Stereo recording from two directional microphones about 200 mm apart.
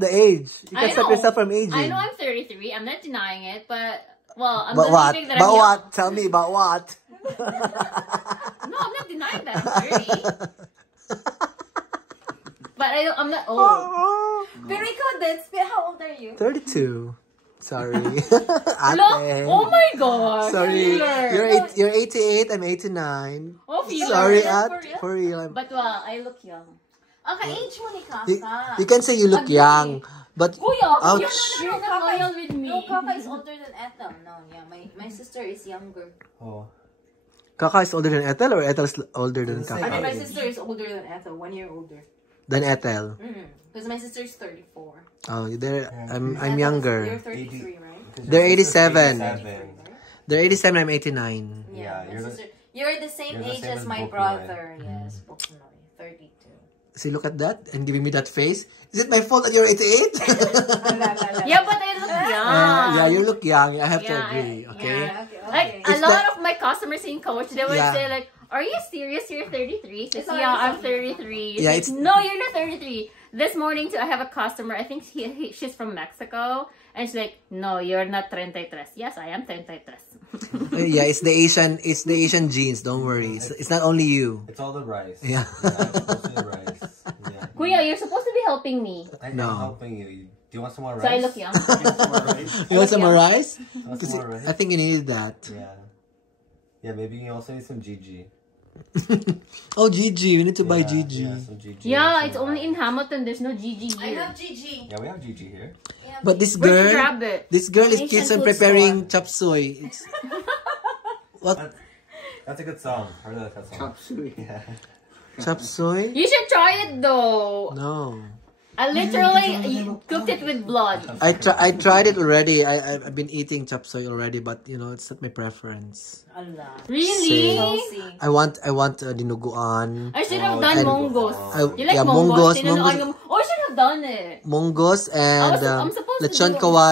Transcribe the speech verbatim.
The age. You can stop yourself from aging. I know I'm thirty-three. I'm not denying it, but well, I'm but believing what? that but I'm what? Young. Tell me about what? No, I'm not denying that I'm thirty. But I don't, I'm not old. Oh, oh. Pero ikaw, Despy, how old are you? thirty-two. Sorry. Ate. Oh my God. Sorry. You're eight, you're eighty-eight. I'm eighty-nine. Oh, feeler. Sorry, Ate. For real. But well, I look young. Okay, age mo ni Kaka. You, you can say you look Agree. young, but Kuya, ouch. You're not loyal with me. No, Kaka is older than Ethel. No, yeah, my my sister is younger. Oh. Kaka is older than Ethel, or Ethel is older than Kaka? I mean, my sister is older than Ethel, one year older. Than Ethel. Because mm-hmm. my sister is thirty-four. Oh, they're I'm I'm younger. You're thirty-three, right? They're eighty-seven. They're eighty-seven. I'm eighty-nine. Yeah, yeah you're, sister, the, you're the same you're age the same as my brother. Right? Yes, thirty-two. See, look at that and giving me that face. Is it my fault that you're eighty-eight? Yeah, but I look young. Uh, yeah, you look young. I have yeah, to agree. Okay. Yeah, okay, okay. Like it's a lot of my customers in Coach, they would yeah. say like, "Are you serious? You're thirty-three?" Because yeah, I'm thirty-three. Yeah, it's no, you're not thirty-three. This morning too, I have a customer. I think he, he, she's from Mexico, and she's like, "No, you're not thirty-three." Yes, I am thirty-three. Yeah, it's the Asian, it's the Asian genes. Don't worry, it's, it's not only you. It's all the rice. Yeah, yeah it's the rice. Yeah. Kuya, you're supposed to be helping me. I'm no. helping you. Do you want some more rice? So I look young. You want some more rice? Some more rice? I think you needed that. Yeah. Yeah, maybe you also need some G G. Oh, G G. We need to yeah, buy G G. Yeah, some G G. Yeah, it's only in Hamilton. There's no G G here. I have G G. Yeah, we have G G here. But this girl, grab it? this girl is kids on preparing chop suey. It's... What? That's, that's a good song. I really like that song. Chop suey. Yeah. Chop suey? You should try it though. No. I literally cooked it with blood. I try, I tried it already. I I've been eating chop suey already, but you know it's not my preference. Allah. Really? So, I want I want uh, dinuguan. I should have oh, done mongos. I, you like yeah, mongos? mongos, mongos. Oh, I should have done it. Mongos and uh, lechon kawali.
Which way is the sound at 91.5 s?
20° left (ahead or behind).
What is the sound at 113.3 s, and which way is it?
A man's voice, 10° right (ahead or behind).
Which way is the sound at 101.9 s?
5° left (ahead or behind).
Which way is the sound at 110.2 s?
Centre (ahead or behind).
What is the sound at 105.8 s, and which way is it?
Speech, 25° left (ahead or behind).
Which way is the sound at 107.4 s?
20° left (ahead or behind).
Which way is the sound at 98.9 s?
20° left (ahead or behind).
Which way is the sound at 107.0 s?
Centre (ahead or behind).